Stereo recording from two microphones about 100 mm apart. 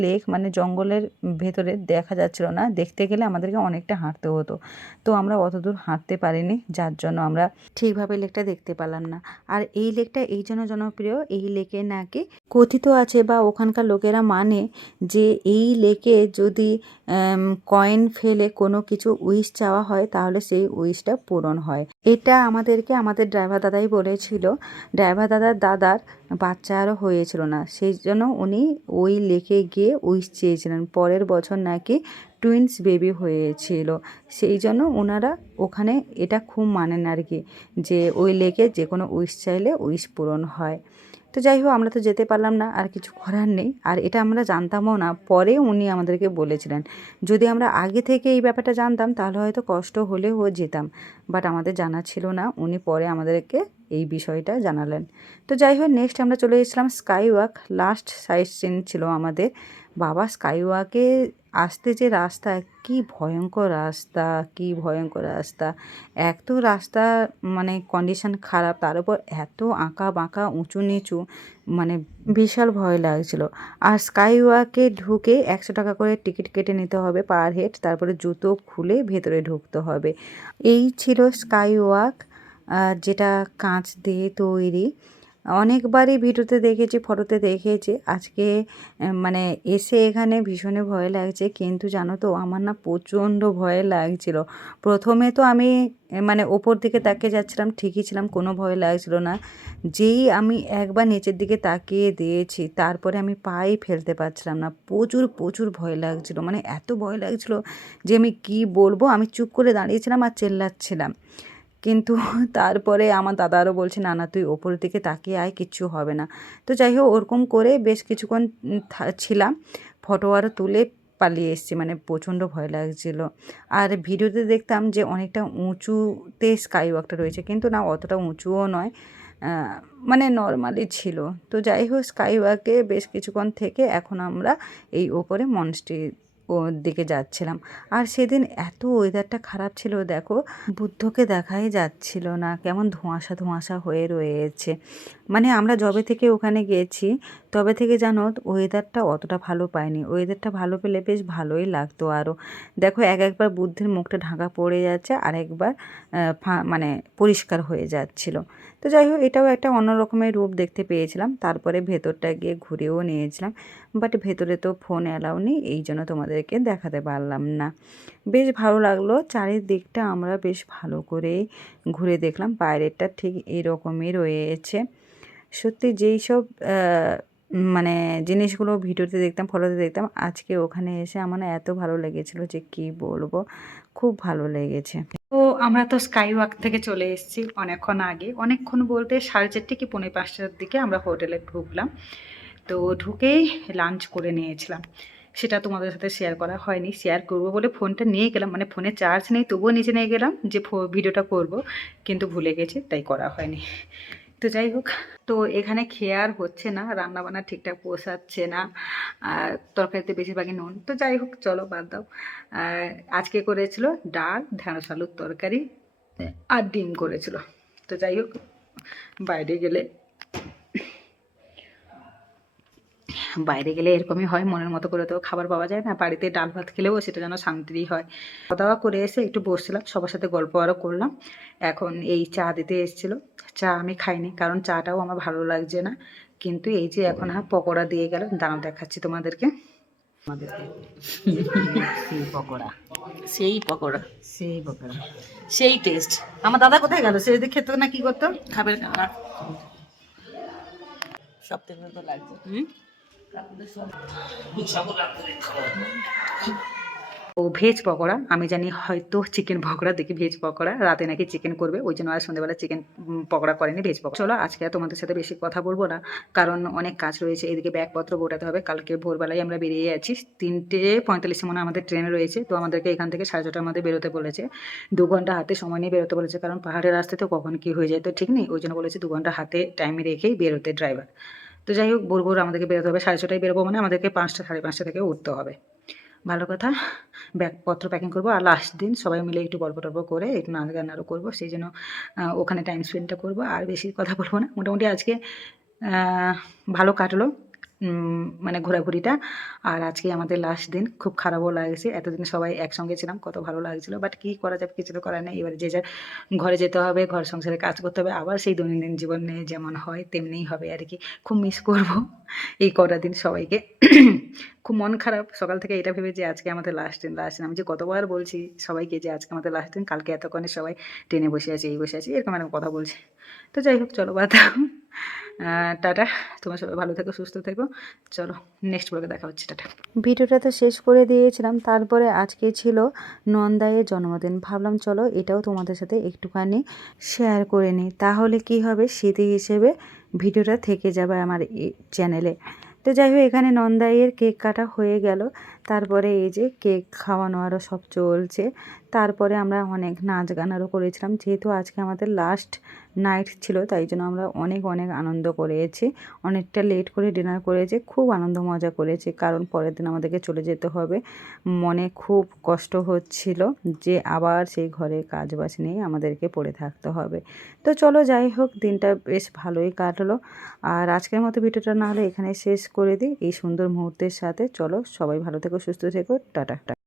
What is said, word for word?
Lake মানে জঙ্গলের ভেতরে দেখা যাচ্ছিল না, দেখতে গেলে আমাদেরকে অনেকটা হাঁটতে হতো। তো আমরা অত দূর হাঁটতে পারিনি, যার জন্য আমরা ঠিকভাবে লেকটা দেখতে পেলাম না। আর এই লেকটা এই জন্য জনপ্রিয়, এই লেকে নাকি কথিত আছে বা ওখানকার লোকেরা মানে যে এই লেকে যদি কয়েন ফেলে কোনো কিছু উইশ চাওয়া হয় তাহলে সেই উইশটা পূরণ হয়। এটা আমাদেরকে আমাদের ড্রাইভার দাদাই বলেছিল। ড্রাইভার দাদার দাদার বাচ্চা আরও হয়েছিল না, সেই জন্য উনি ওই লেকে গিয়ে উইশ চেয়েছিলেন। পরের বছর নাকি টুইন্স বেবি হয়েছিল, সেই জন্য ওনারা ওখানে এটা খুব মানেন আর কি, যে ওই লেকে যে কোনো উইশ চাইলে উইশ পূরণ হয়। তো যাই হোক, আমরা তো যেতে পারলাম না, আর কিছু করার নেই। আর এটা আমরা জানতামও না, পরে উনি আমাদেরকে বলেছিলেন। যদি আমরা আগে থেকে এই ব্যাপারটা জানতাম তাহলে হয়তো কষ্ট হলেও যেতাম, বাট আমাদের জানা ছিল না, উনি পরে আমাদেরকে এই বিষয়টা জানালেন। তো যাই হোক, নেক্সট আমরা চলে এসেছিলাম sky walk. Last site scene ছিল আমাদের। বাবা, স্কাই ওয়াকে আসতে যে রাস্তা, কি ভয়ঙ্কর রাস্তা, কি ভয়ঙ্কর রাস্তা। এক তো রাস্তা মানে কন্ডিশন খারাপ, তার উপর এত আঁকা বাঁকা উঁচু নিচু, মানে বিশাল ভয় লাগছিল। আর স্কাই ওয়াকে ঢুকে একশো টাকা করে টিকিট কেটে নিতে হবে পার হেড, তারপরে জুতো খুলে ভেতরে ঢুকতে হবে। এই ছিল স্কাই ওয়াক, যেটা কাঁচ দিয়ে তৈরি। অনেকবারই ভিডিওতে দেখেছি, ফটোতে দেখেছি। আজকে মানে এসে এখানে ভীষণই ভয় লাগছে, কিন্তু জানো তো আমার না প্রচণ্ড ভয় লাগছিল। প্রথমে তো আমি মানে ওপর দিকে তাকিয়ে যাচ্ছিলাম, ঠিকই ছিলাম, কোনো ভয় লাগছিল না। যেই আমি একবার নিচের দিকে তাকিয়ে দিয়েছি, তারপরে আমি পাই ফেলতে পারছিলাম না, প্রচুর প্রচুর ভয় লাগছিল। মানে এত ভয় লাগছিল যে আমি কি বলবো, আমি চুপ করে দাঁড়িয়েছিলাম আর চেল্লাচ্ছিলাম। কিন্তু তারপরে আমার দাদারও বলছে, না না তুই ওপরের দিকে তাকিয়ে আয়, কিচ্ছু হবে না। তো যাই হোক, ওরকম করে বেশ কিছুক্ষণ ছিলাম, ফটো আরও তুলে পালিয়ে এসেছি, মানে প্রচণ্ড ভয় লাগছিল। আর ভিডিওতে দেখতাম যে অনেকটা উঁচুতে স্কাই ওয়াকটা রয়েছে, কিন্তু না অতটা উঁচুও নয়, মানে নর্মালি ছিল। তো যাই হোক, স্কাই ওয়াকে বেশ কিছুক্ষণ থেকে এখন আমরা এই ওপরে মনস্ট্রি ওর দিকে যাচ্ছিলাম। আর সেদিন এত ওয়েদারটা খারাপ ছিল, দেখো বুদ্ধকে দেখাই যাচ্ছিল না, কেমন ধোঁয়াশা ধোঁয়াশা হয়ে রয়েছে। মানে আমরা যবে থেকে ওখানে গেছি তবে থেকে জানো ওয়েদারটা অতটা ভালো পাইনি। ওয়েদারটা ভালো পেলে বেশ ভালোই লাগতো আরও। দেখো এক একবার বুদ্ধের মুখটা ঢাকা পড়ে যাচ্ছে, আর একবার মানে পরিষ্কার হয়ে যাচ্ছিল। তো যাই হোক, এটাও একটা অন্যরকমের রূপ দেখতে পেয়েছিলাম। তারপরে ভেতরটা গিয়ে ঘুরেও নিয়েছিলাম, বাট ভেতরে তো ফোন অ্যালাউ নেই, এই জন্য তোমাদেরকে দেখাতে পারলাম না। বেশ ভালো লাগলো, চারিদিকটা আমরা বেশ ভালো করেই ঘুরে দেখলাম। বাইরেটা ঠিক এরকমই রয়েছে। সত্যি যেই সব মানে জিনিসগুলো ভিডিওতে দেখতাম, ফটোতে দেখতাম, আজকে ওখানে এসে আমার এত ভালো লেগেছিলো যে কি বলবো, খুব ভালো লেগেছে। তো আমরা তো স্কাই ওয়াক থেকে চলে এসেছি অনেকক্ষণ আগে, অনেকক্ষণ বলতে সাড়ে চারটে কি পৌনে পাঁচটার দিকে আমরা হোটেলে ঢুকলাম। তো ঢুকেই লাঞ্চ করে নিয়েছিলাম, সেটা তোমাদের সাথে শেয়ার করা হয়নি। শেয়ার করব বলে ফোনটা নিয়ে গেলাম, মানে ফোনে চার্জ নেই তবুও নিচে নিয়ে গেলাম যে ভিডিওটা করব, কিন্তু ভুলে গেছি তাই করা হয়নি। তো যাই হোক, তো এখানে খেয়ে আর হচ্ছে না, রান্নাবান্না ঠিকঠাক পোষাচ্ছে না, আর তরকারিতে বেশিরভাগই নুন। তো যাই হোক চলো বাদ দাও। আজকে করেছিল ডাল, ঢ্যাঁড়স আলুর তরকারি আর ডিম করেছিল। তো যাই হোক, বাইরে গেলে বাইরে গেলে এরকমই হয়, মনের মতো করে তো খাবার পাওয়া যায় না। বাড়িতে ডাল ভাত খেলেও সেটা যেন শান্তিরই হয়। খাওয়া দাওয়া করে এসে একটু বসছিলাম, সবার সাথে গল্প আরও করলাম। এখন এই চা দিতে এসেছিলো, চা আমি খাইনি কারণ চাটাও আমার ভালো লাগছে না। কিন্তু এই যে এখন হ্যাঁ পকোড়া দিয়ে গেল, দাঁড়াও দেখাচ্ছি তোমাদেরকে। সেই পকোড়া সেই পকোড়া সেই পকোড়া সেই টেস্ট। আমার দাদা কোথায় গেল? সে যদি খেত না কি করতো? খাবে না সব থেকে তো লাগছে। হুম ও ভেজ পকোড়া, আমি জানি হয়তো চিকেন পকোড়া, দেখি ভেজ পকোড়া। রাতে নাকি চিকেন করবে, ওই জন্য আর সন্ধ্যেবেলা চিকেন পকোড়া করেনি, ভেজ পকোড়া। চলো আজকে আর তোমাদের সাথে বেশি কথা বলবো না, কারণ অনেক কাজ রয়েছে। এদিকে ব্যাগপত্র গোটাতে হবে, কালকে ভোরবেলায় আমরা বেরিয়ে যাচ্ছি। তিনটে পঁয়তাল্লিশে মনে আমাদের ট্রেন রয়েছে, তো আমাদেরকে এখান থেকে সাড়ে ছটার মধ্যে বেরোতে বলেছে। দু ঘন্টা হাতে সময় নিয়ে বেরোতে বলেছে, কারণ পাহাড়ের রাস্তায় তো কখন কী হয়ে যায় তো ঠিক নেই, ওই জন্য বলেছে দু ঘন্টা হাতে টাইম রেখেই বেরোতে ড্রাইভার। তো যাই হোক, ভোর ভোর আমাদেরকে বেরোতে হবে, সাড়ে ছটায় বেরোবো মানে আমাদেরকে পাঁচটা সাড়ে পাঁচটা থেকে উঠতে হবে। ভালো কথা, ব্যাগপত্র প্যাকিং করবো, আর লাস্ট দিন সবাই মিলে একটু গল্প টল্প করে একটু নাচ গান আরও করবো, সেই জন্য ওখানে টাইম স্পেন্ডটা করবো। আর বেশি কথা বলবো না, মোটামুটি আজকে ভালো কাটলো মানে ঘোরাঘুরিটা। আর আজকে আমাদের লাস্ট দিন, খুব খারাপও লাগছে। এতদিন সবাই একসঙ্গে ছিলাম, কত ভালো লাগছিলো, বাট কী করা যাবে, কিছু তো করার নেই। এবারে যে যার ঘরে যেতে হবে, ঘর সংসারে কাজ করতে হবে, আবার সেই দৈনন্দিন জীবনে যেমন হয় তেমনিই হবে আর কি। খুব মিস করবো এই কটা দিন সবাইকে, খুব মন খারাপ সকাল থেকে এটা ভেবে যে আজকে আমাদের লাস্ট দিন লাস্ট দিন আমি যে কতবার বলছি সবাইকে যে আজকে আমাদের লাস্ট দিন, কালকে এতক্ষণে সবাই ট্রেনে বসে আছে, এই বসে আছে, এরকম এরকম কথা বলছি। তো যাই হোক চলো বাদ দাও, টাটা, তোমরা সবাই ভালো থেকো, সুস্থ থেকো। চলো নেক্সট ব্লগে দেখা হচ্ছে, টাটা। ভিডিওটা তো শেষ করে দিয়েছিলাম, তারপরে আজকে ছিল নন্দায়ের জন্মদিন। ভাবলাম চলো এটাও তোমাদের সাথে একটুখানি শেয়ার করে নিই, তাহলে কি হবে স্মৃতি হিসেবে ভিডিওটা থেকে যাবে আমার চ্যানেলে। তো যাই হোক, এখানে নন্দাইয়ের কেক কাটা হয়ে গেল, তারপরে এই যে কেক খাওয়ানো আরও সব চলছে। তারপরে আমরা অনেক নাচ গান আরও করেছিলাম, যেহেতু আজকে আমাদের লাস্ট নাইট ছিল তাই জন্য আমরা অনেক অনেক আনন্দ করেছি। অনেকটা লেট করে ডিনার করেছি, খুব আনন্দ মজা করেছি, কারণ পরের দিন আমাদেরকে চলে যেতে হবে। মনে খুব কষ্ট হচ্ছিল যে আবার সেই ঘরে কাজ বাজ নিয়ে আমাদেরকে পড়ে থাকতে হবে। তো চলো যাই হোক, দিনটা বেশ ভালোই কাটলো। আর আজকের মতো ভিডিওটা না হলে এখানে শেষ করে দিই এই সুন্দর মুহূর্তের সাথে। চলো সবাই ভালো থেকো, সুস্থ থেকো, টাটা।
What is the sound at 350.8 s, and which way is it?
Speech, 30° right (ahead or behind).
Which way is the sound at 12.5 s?
65° right (ahead or behind).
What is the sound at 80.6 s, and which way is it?
Speech, 50° right (ahead or behind).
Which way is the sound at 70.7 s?
25° right (ahead or behind).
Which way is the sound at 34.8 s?
15° right (ahead or behind).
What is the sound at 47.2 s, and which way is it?
A woman's voice, 35° right (ahead or behind).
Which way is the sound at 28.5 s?
35° right (ahead or behind).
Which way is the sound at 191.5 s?
10° right (ahead or behind).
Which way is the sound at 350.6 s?
10° right (ahead or behind).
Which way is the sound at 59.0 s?
25° right (ahead or behind).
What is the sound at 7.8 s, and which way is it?
A woman's voice, 40° right (ahead or behind).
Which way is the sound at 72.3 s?
45° right (ahead or behind).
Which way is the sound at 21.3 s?
35° right (ahead or behind).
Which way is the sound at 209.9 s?
15° right (ahead or behind).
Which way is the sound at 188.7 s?
Centre (ahead or behind).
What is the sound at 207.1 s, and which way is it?
Speech, 20° left (ahead or behind).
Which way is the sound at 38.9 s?
25° right (ahead or behind).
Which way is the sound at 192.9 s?
5° left (ahead or behind).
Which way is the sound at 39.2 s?
35° right (ahead or behind).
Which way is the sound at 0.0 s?
30° right (ahead or behind).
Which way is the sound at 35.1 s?
30° right (ahead or behind).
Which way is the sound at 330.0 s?
50° right (ahead or behind).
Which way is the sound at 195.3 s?
5° left (ahead or behind).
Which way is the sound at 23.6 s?
45° right (ahead or behind).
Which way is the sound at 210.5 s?
20° left (ahead or behind).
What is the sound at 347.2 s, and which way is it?
Speech, 20° right (ahead or behind).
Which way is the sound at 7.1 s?
15° right (ahead or behind).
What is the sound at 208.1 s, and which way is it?
Speech, centre (ahead or behind).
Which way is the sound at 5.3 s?
20° right (ahead or behind).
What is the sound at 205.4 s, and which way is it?
Speech, 15° left (ahead or behind).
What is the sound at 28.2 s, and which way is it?
Speech, 15° right (ahead or behind).